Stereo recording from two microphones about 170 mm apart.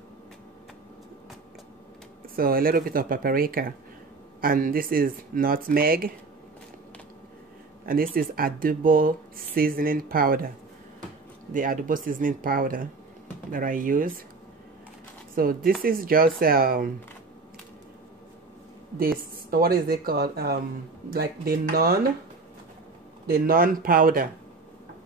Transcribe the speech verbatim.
So a little bit of paprika, and this is nutmeg, and this is adobo seasoning powder, the adobo seasoning powder that I use. So this is just um this, what is it called, um like the non the non powder.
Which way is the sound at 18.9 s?
60° right (ahead or behind).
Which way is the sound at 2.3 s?
60° right (ahead or behind).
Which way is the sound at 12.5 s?
55° right (ahead or behind).